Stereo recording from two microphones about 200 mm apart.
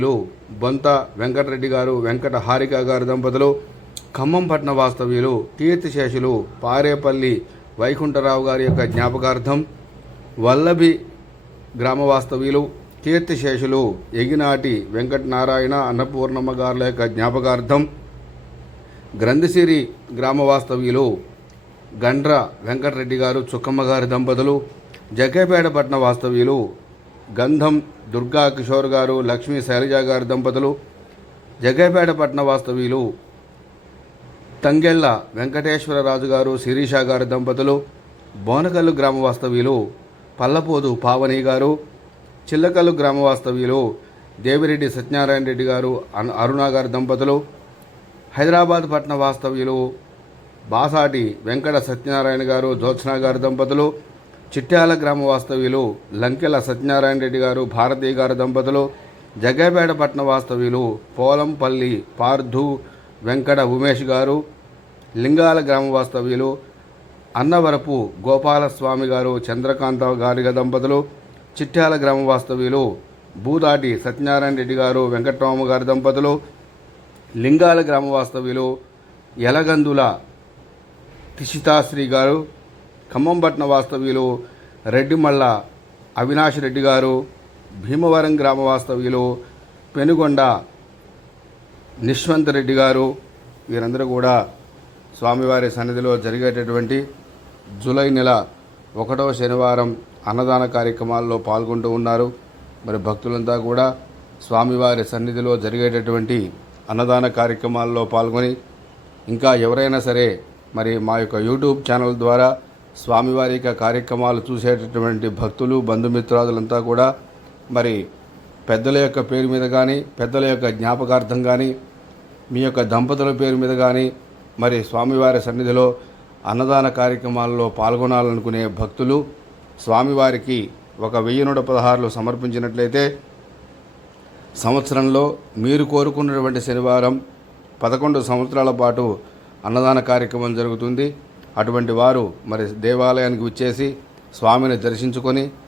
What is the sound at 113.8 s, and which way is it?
A man's voice, 5° right (ahead or behind).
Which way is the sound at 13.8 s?
10° right (ahead or behind).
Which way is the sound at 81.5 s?
5° left (ahead or behind).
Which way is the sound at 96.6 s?
5° right (ahead or behind).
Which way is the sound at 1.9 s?
5° left (ahead or behind).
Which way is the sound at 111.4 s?
5° right (ahead or behind).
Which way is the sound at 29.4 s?
5° left (ahead or behind).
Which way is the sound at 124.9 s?
10° right (ahead or behind).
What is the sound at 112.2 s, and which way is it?
A man's voice, 5° right (ahead or behind).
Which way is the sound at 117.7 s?
5° right (ahead or behind).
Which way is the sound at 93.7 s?
10° right (ahead or behind).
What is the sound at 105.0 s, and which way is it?
A man's voice, 25° right (ahead or behind).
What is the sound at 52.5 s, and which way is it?
A man's voice, 5° left (ahead or behind).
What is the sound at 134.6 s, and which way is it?
A man's voice, centre (ahead or behind).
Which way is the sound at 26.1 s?
10° right (ahead or behind).